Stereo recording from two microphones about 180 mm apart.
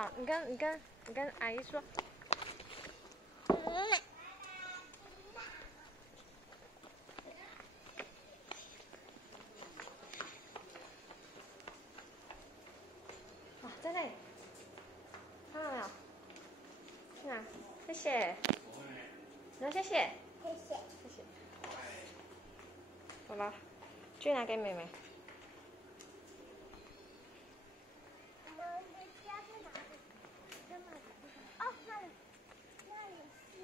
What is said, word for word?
你跟你跟你跟阿姨说。啊，在那里，看到没有？去哪？谢谢。你说谢谢。谢谢。谢谢。好了，去拿给妹妹。 哦，那里，那里是。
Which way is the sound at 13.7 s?
20° left (ahead or behind).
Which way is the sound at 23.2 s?
5° left (ahead or behind).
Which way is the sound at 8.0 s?
10° left (ahead or behind).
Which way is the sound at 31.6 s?
5° left (ahead or behind).